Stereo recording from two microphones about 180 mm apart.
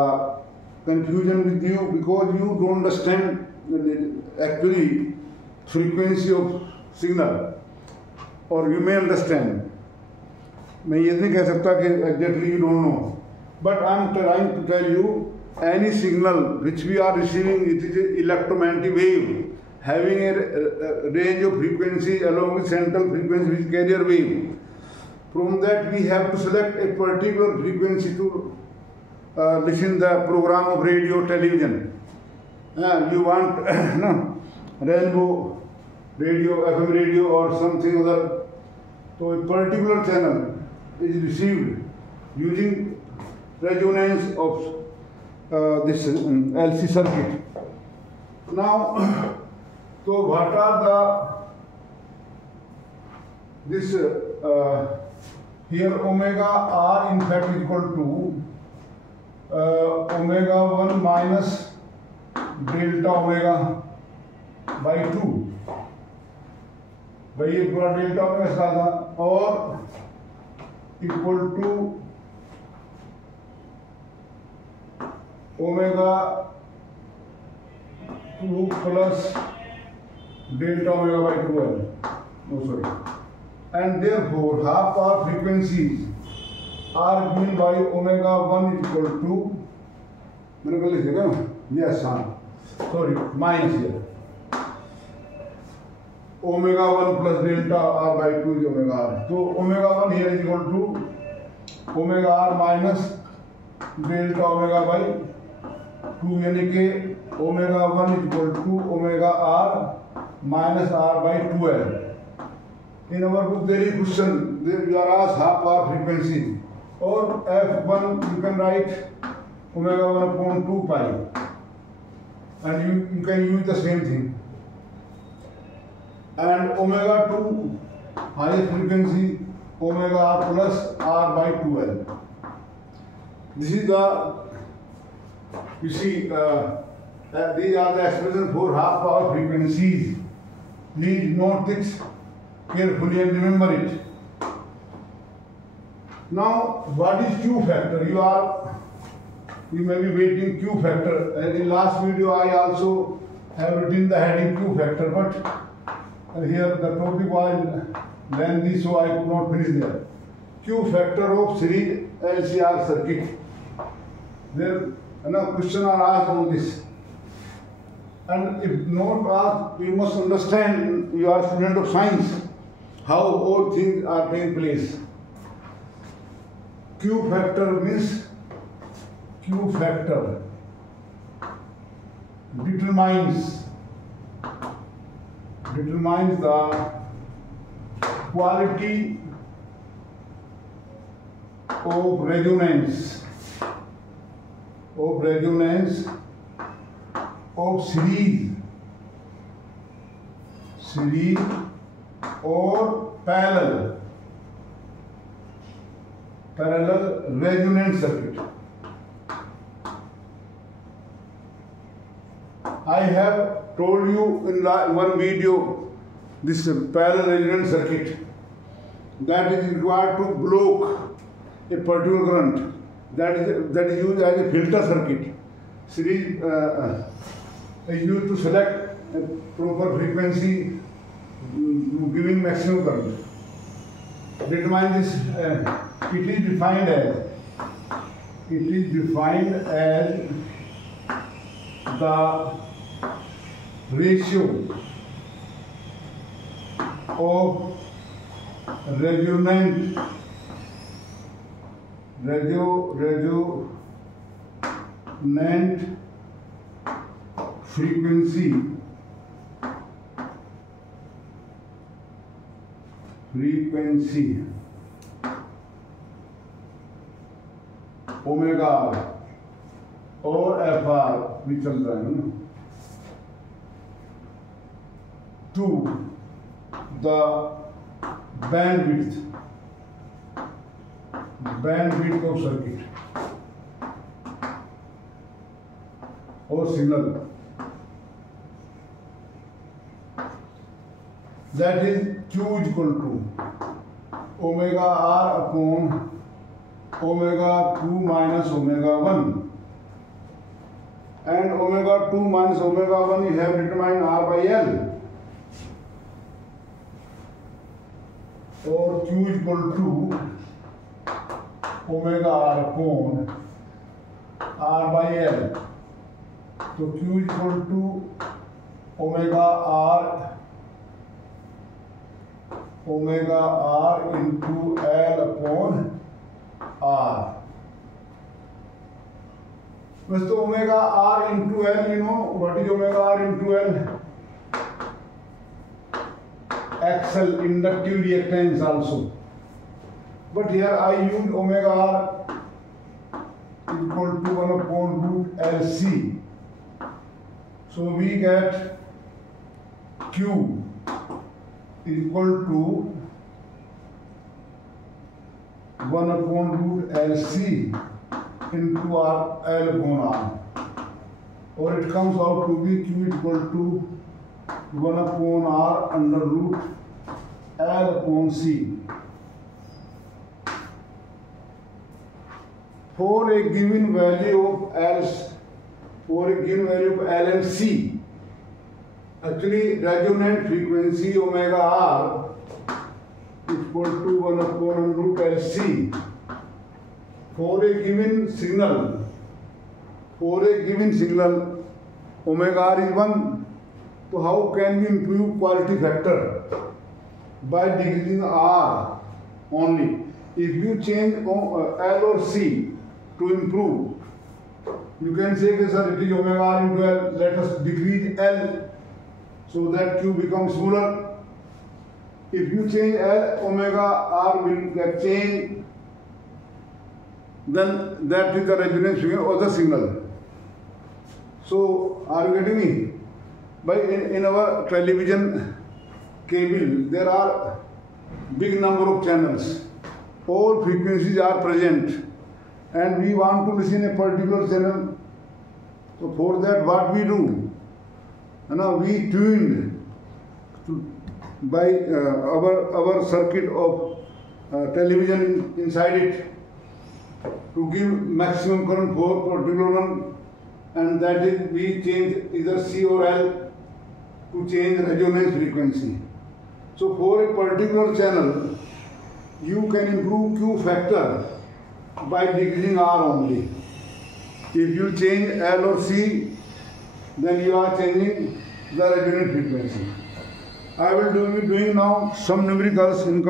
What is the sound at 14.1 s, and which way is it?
A man's voice, 40° right (ahead or behind).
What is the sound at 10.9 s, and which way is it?
A man's voice, 15° right (ahead or behind).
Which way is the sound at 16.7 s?
Centre (ahead or behind).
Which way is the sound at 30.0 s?
10° right (ahead or behind).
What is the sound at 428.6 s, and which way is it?
A man's voice, 25° left (ahead or behind).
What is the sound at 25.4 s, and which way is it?
A man's voice, 20° left (ahead or behind).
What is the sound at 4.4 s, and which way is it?
A man's voice, 25° left (ahead or behind).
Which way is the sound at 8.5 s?
10° right (ahead or behind).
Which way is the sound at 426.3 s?
15° left (ahead or behind).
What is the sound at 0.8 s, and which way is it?
A man's voice, 30° left (ahead or behind).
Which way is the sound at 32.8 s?
25° right (ahead or behind).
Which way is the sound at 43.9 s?
10° left (ahead or behind).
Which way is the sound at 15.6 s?
10° right (ahead or behind).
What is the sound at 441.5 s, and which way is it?
A man's voice, 15° left (ahead or behind).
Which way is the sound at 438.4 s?
20° left (ahead or behind).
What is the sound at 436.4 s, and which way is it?
A man's voice, 20° left (ahead or behind).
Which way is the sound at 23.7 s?
5° left (ahead or behind).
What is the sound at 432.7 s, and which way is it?
A man's voice, 15° left (ahead or behind).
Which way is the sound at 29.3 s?
15° left (ahead or behind).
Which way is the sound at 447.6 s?
25° left (ahead or behind).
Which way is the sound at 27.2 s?
30° left (ahead or behind).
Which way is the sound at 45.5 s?
5° left (ahead or behind).